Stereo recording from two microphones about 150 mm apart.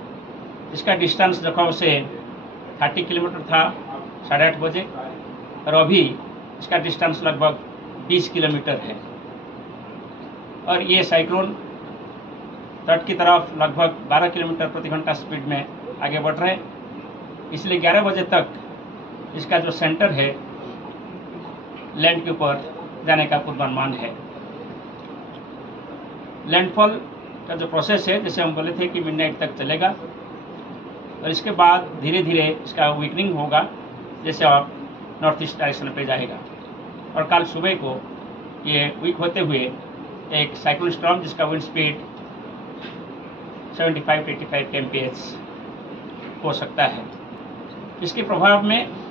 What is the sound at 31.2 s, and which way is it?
A man's voice, 15° left (ahead or behind).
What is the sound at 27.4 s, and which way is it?
A man's voice, 20° left (ahead or behind).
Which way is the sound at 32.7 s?
15° left (ahead or behind).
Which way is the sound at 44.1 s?
15° left (ahead or behind).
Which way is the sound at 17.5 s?
20° left (ahead or behind).